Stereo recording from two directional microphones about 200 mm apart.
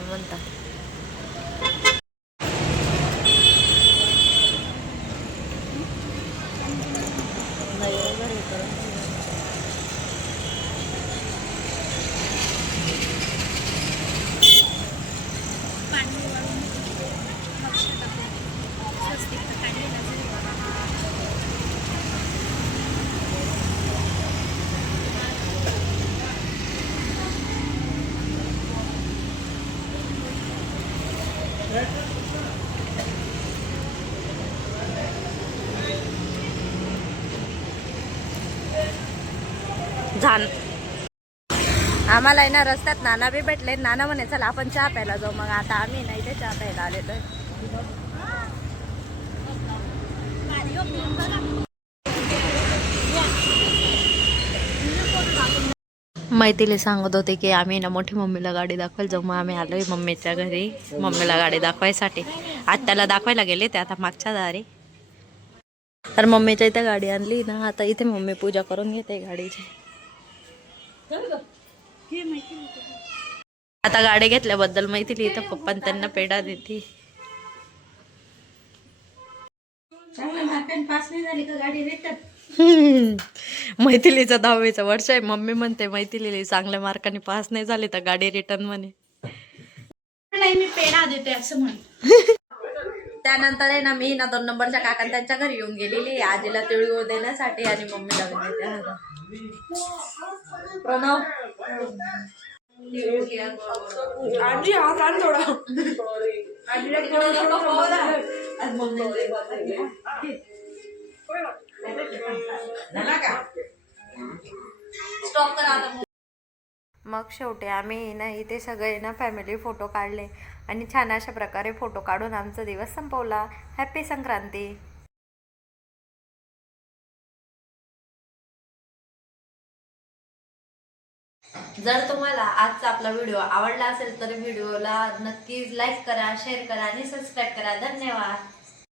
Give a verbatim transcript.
म्हणतात. झान आम्हाला ना रस्त्यात नाना बी भेटले. नाना म्हणे चला आपण चहा प्यायला जाऊ. मग आता आम्ही नाही ते चहा प्यायला आले. तर मैत्रीला सांगत होते की आम्ही ना मोठी मम्मीला गाडी दाखवायला जाऊ. मग आम्ही आलोय मम्मीच्या घरी मम्मीला गाडी दाखवायसाठी. आत्याला दाखवायला गेले ते आता मागच्या दारी. तर मम्मीच्या इथे गाडी आणली ना. आता इथे मम्मी पूजा करून घेते गाडीची. आता गाडी घेतल्याबद्दल मैत्रीला इथं पप्पा त्यांना पेढा देते. मैथिलीचं दहावीचं वर्ष आहे. मम्मी म्हणते मैथिलीला चांगल्या मार्काने पास नाही झाले तर गाडी रिटर्न म्हणे. नाही मी पेढा देते असं म्हण. त्यानंतर आहे ना मी ना दोन नंबरच्या काका त्यांच्या घरी येऊन गेलेली आजीला तिळगुळ देण्यासाठी आणि मम्मीला देते. प्रणव आजी हात आण थोडा. स्टॉप करा आता. मग शेवटी आम्ही ना इथे सगळे ना फॅमिली फोटो काढले आणि छान अशा प्रकारे फोटो काढून आमचा दिवस संपवला. हॅपी संक्रांती. जर तुम्हाला आजचा आपला व्हिडिओ आवडला असेल तर व्हिडिओला नक्कीच लाईक करा, शेअर करा आणि सबस्क्राईब करा. धन्यवाद.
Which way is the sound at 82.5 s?
15° left (ahead or behind).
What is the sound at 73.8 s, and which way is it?
Speech, 5° right (ahead or behind).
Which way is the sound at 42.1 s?
10° left (ahead or behind).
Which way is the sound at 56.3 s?
10° left (ahead or behind).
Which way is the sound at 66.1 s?
5° left (ahead or behind).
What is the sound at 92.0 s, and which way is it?
Speech, 25° left (ahead or behind).